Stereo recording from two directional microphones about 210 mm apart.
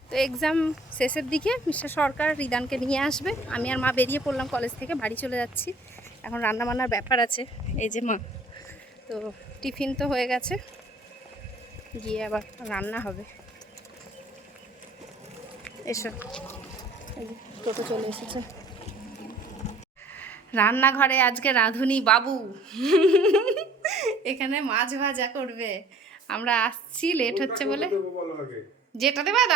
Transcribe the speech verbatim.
তো এক্সাম শেষের দিকে মিস্টার সরকার রিদানকে নিয়ে আসবে। আমি আর মা বেরিয়ে পড়লাম কলেজ থেকে, বাড়ি চলে যাচ্ছি। এখন রান্নাবান্নার ব্যাপার আছে, এই যে মা। তো টিফিন তো হয়ে গেছে, গিয়ে আবার রান্না হবে। এসো, এই যে টোটো চলে এসেছে। রান্নাঘরে আজকে রাঁধুনি বাবু এখানে মাছ ভাজা করবে। আমরা আসছি লেট হচ্ছে বলে। যেটা দেবা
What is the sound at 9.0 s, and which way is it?
Speech, centre (ahead or behind).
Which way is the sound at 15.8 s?
15° left (ahead or behind).